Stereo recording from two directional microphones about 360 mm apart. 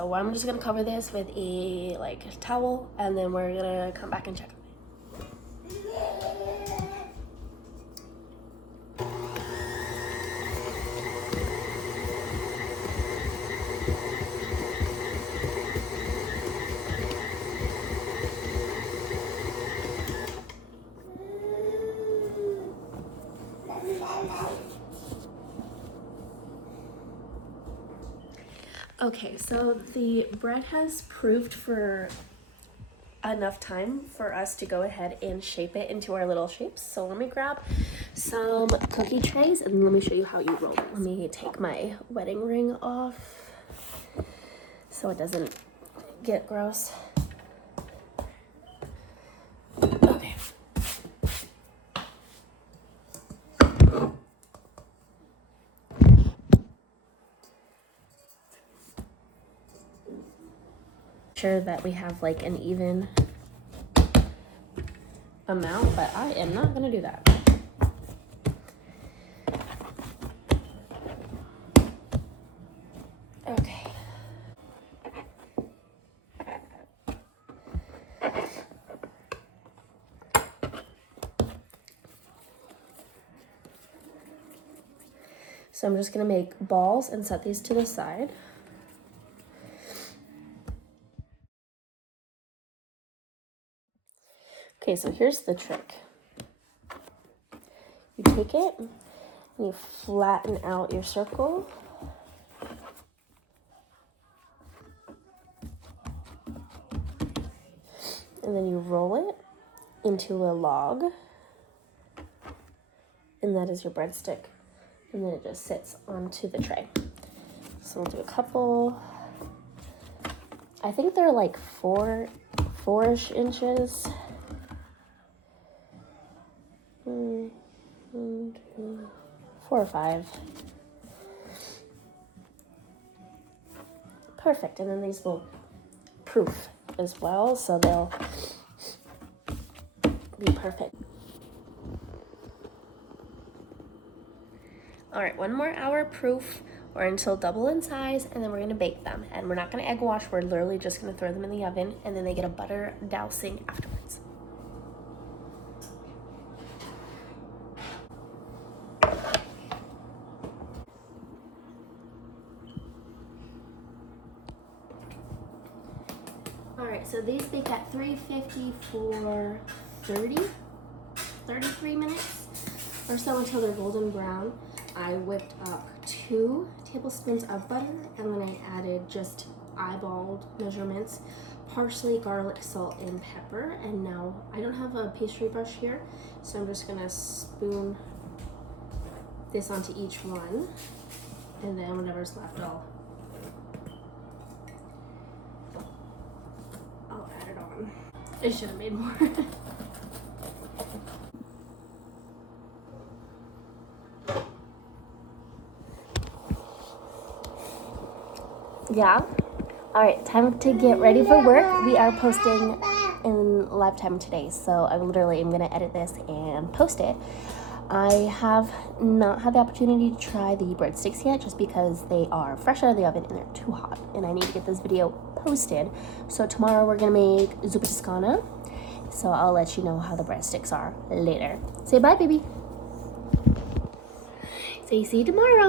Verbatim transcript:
So I'm just gonna cover this with a like towel, and then we're gonna come back and check on it. Okay, so the bread has proved for enough time for us to go ahead and shape it into our little shapes. So let me grab some cookie trays and let me show you how you roll it. Let me take my wedding ring off so it doesn't get gross. Okay. Sure that we have like an even amount, but I am not gonna do that. Okay. So I'm just gonna make balls and set these to the side. Okay, so here's the trick. You take it and you flatten out your circle. And then you roll it into a log. And that is your breadstick. And then it just sits onto the tray. So we'll do a couple. I think they're like four, four-ish inches. One, two, four or five. Perfect. And then these will proof as well, so they'll be perfect. All right, one more hour proof or until double in size, and then we're gonna bake them. And we're not gonna egg wash, we're literally just gonna throw them in the oven, and then they get a butter dousing afterwards. So these bake at three fifty for thirty, thirty-three minutes or so until they're golden brown. I whipped up two tablespoons of butter, and then I added just eyeballed measurements, parsley, garlic, salt, and pepper. And now I don't have a pastry brush here, so I'm just gonna spoon this onto each one, and then whatever's left I'll I should have made more. Yeah. All right, time to get ready for work. We are posting in live time today, so I literally am gonna edit this and post it. I have not had the opportunity to try the breadsticks yet, just because they are fresh out of the oven and they're too hot, and I need to get this video posted. So tomorrow we're gonna make zuppa toscana, so I'll let you know how the breadsticks are later. Say bye, baby. Say see you tomorrow.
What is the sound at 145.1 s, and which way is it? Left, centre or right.
Speech, centre.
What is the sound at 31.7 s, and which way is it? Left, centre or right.
Speech, left.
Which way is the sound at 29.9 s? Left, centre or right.
Left.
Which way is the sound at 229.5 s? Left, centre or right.
Centre.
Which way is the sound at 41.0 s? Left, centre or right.
Centre.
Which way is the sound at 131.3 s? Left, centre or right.
Centre.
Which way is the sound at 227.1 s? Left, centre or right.
Centre.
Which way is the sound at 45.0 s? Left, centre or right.
Centre.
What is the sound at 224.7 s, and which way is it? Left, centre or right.
A woman's voice, centre.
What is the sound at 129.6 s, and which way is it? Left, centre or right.
Speech, centre.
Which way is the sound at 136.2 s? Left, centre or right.
Centre.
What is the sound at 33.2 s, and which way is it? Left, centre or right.
A woman's voice, centre.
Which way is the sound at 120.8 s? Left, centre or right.
Centre.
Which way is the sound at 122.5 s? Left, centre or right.
Centre.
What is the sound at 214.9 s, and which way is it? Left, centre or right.
A woman's voice, centre.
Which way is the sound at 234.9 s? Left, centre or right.
Centre.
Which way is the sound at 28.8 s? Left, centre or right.
Left.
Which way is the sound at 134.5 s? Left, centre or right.
Centre.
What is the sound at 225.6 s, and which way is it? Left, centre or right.
A woman's voice, left.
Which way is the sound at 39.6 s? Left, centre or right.
Left.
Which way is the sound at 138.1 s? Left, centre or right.
Centre.